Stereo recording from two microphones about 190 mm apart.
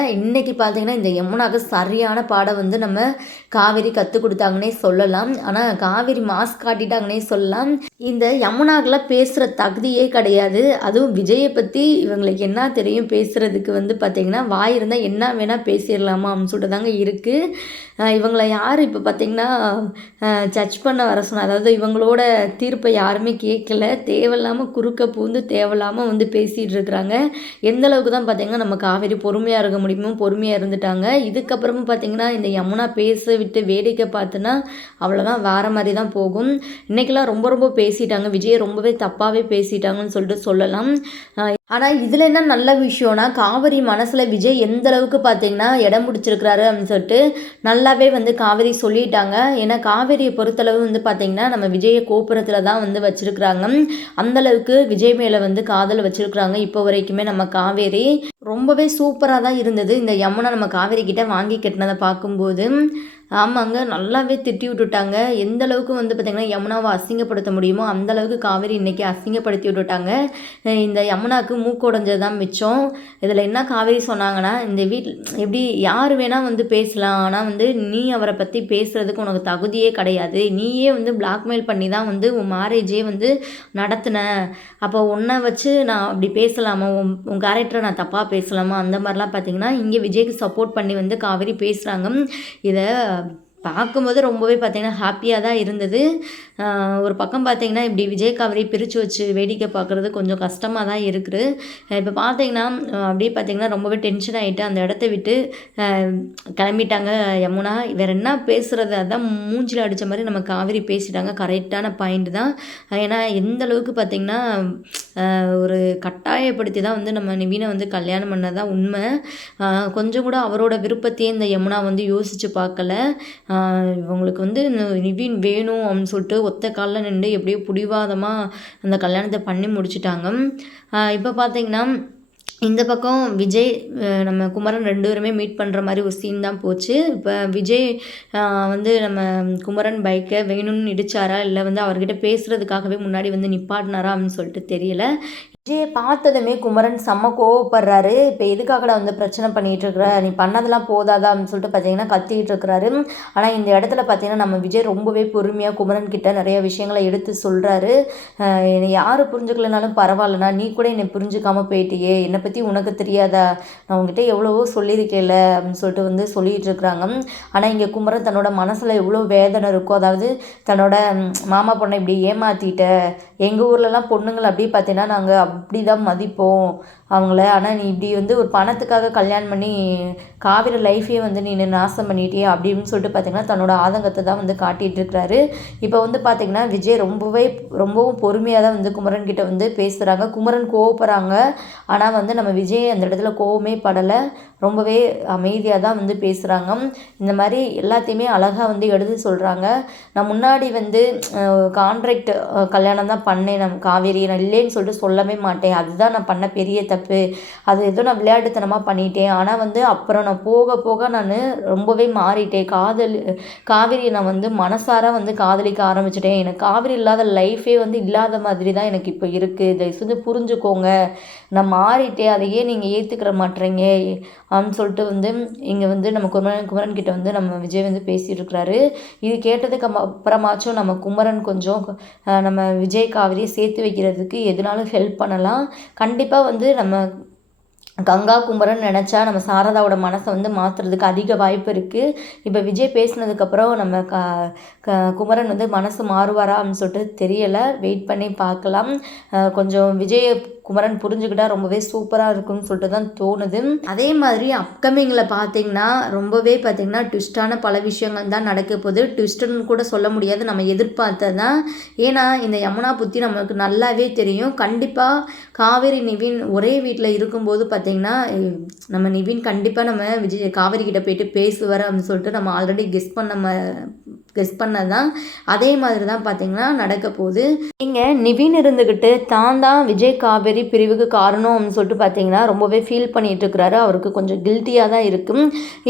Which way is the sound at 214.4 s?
5° left (ahead or behind).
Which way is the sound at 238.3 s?
5° left (ahead or behind).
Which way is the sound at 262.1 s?
15° left (ahead or behind).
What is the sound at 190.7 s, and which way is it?
A woman's voice, 10° left (ahead or behind).